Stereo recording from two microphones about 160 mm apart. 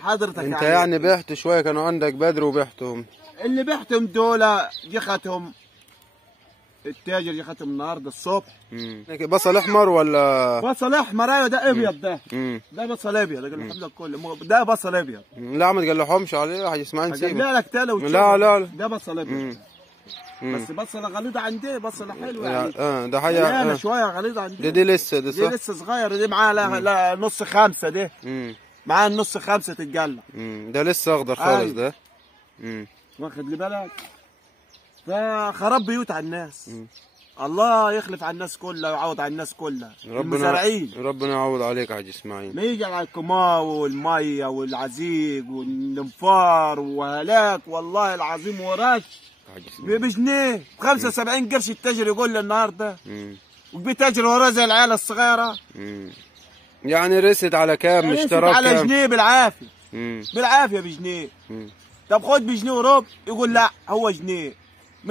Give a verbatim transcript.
حضرتك انت يعني, يعني بعت شويه كانوا عندك بدر وبعتهم؟ اللي بعتهم دول جختهم التاجر جختهم النهارده الصبح. امم بصل احمر ولا بصل احمر؟ ايوه ده ابيض ده. امم ده بصل ابيض قال لك كله ده بصل ابيض. لا ما تقلحهمش عليه حاج اسماعيل سيبه. لا لك تاله لا لا لا ده بصل ابيض. بس بصله غليظه عندي، بصله حلوه يعني. اه ده حاجه اه شويه غليظه عندي. دي, دي لسه دي صح؟ دي لسه صغيره، دي معاها لا, لا نص خمسه دي. امم معاها النص خمسه تتقلع. امم ده لسه اخضر خالص ده. امم واخد لي بالك؟ فخرب بيوت على الناس. مم. الله يخلف على الناس كلها ويعوض على الناس كلها. المزارعين ربنا يعوض عليك يا حاج اسماعيل. ما يجي على الكماو والميه والعزيق والانفار وهلاك والله العظيم ورش بجنيه ب خمسة وسبعين قرش التاجر يقول لي النهارده. وبيتاجر وراه زي العيال الصغيره. مم. يعني رست على كام؟ اشتراك على كام؟ جنيه بالعافيه. مم. بالعافيه بجنيه. مم. طب خد بجنيه وربع، يقول لا هو جنيه.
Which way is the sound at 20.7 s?
25° left (ahead or behind).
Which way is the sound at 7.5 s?
Centre (ahead or behind).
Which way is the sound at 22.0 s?
15° left (ahead or behind).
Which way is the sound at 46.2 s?
15° left (ahead or behind).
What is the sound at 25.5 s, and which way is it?
Speech, 15° right (ahead or behind).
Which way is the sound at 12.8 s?
Centre (ahead or behind).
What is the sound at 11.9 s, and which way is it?
Speech, 25° left (ahead or behind).